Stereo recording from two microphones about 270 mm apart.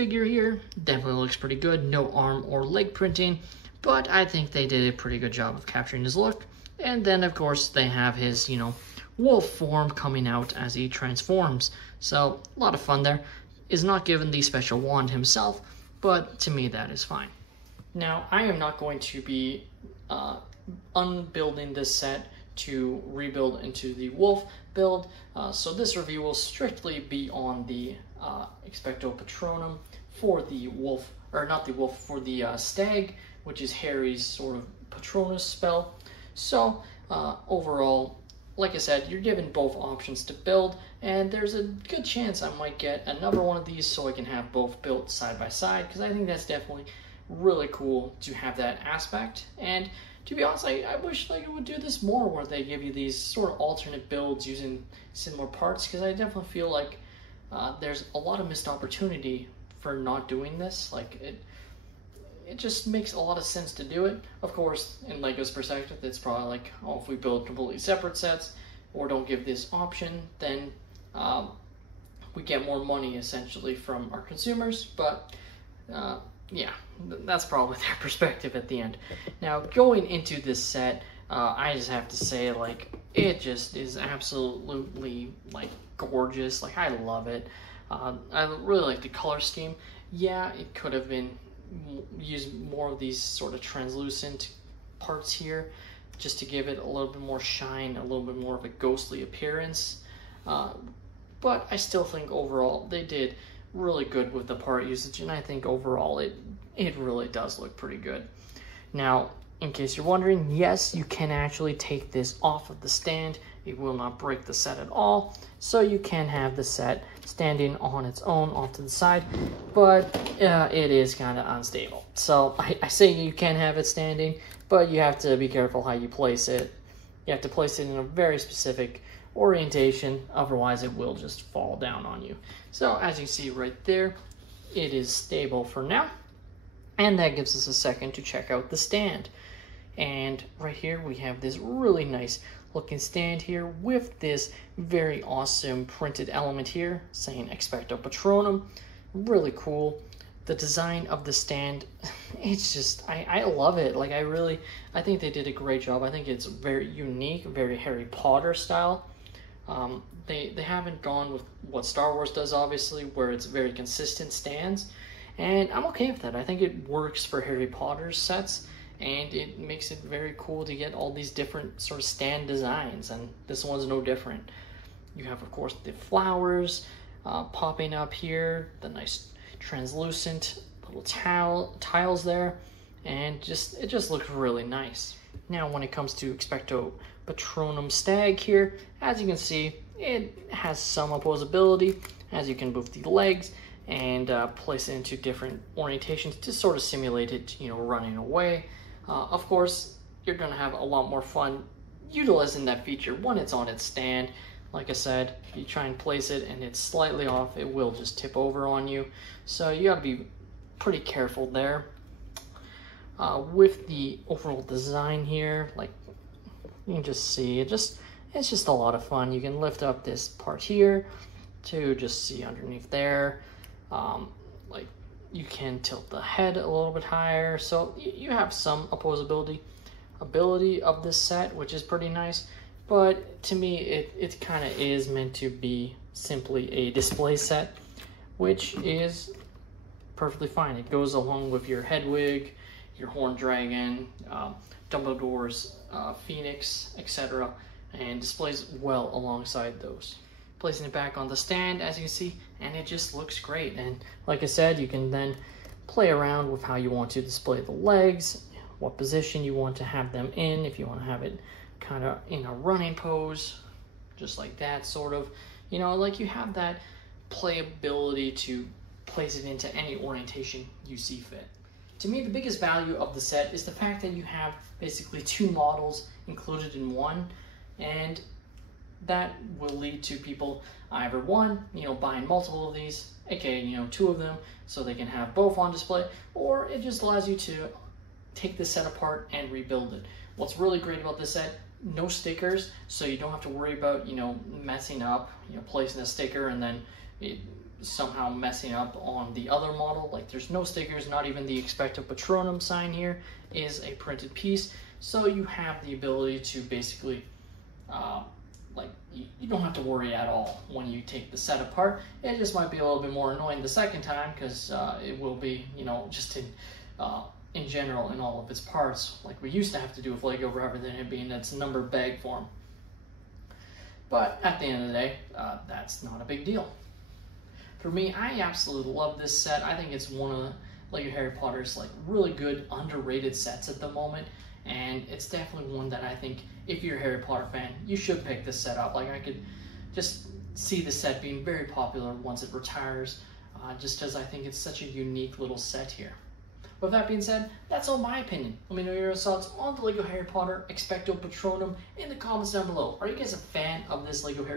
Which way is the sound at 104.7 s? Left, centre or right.
Centre.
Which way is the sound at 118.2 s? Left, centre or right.
Centre.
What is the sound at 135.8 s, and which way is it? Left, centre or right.
A woman's voice, right.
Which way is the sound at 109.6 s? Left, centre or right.
Centre.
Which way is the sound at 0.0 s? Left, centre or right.
Centre.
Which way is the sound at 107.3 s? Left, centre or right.
Centre.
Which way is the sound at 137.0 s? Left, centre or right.
Centre.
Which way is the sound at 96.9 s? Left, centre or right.
Right.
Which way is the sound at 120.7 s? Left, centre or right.
Centre.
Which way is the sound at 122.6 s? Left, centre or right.
Centre.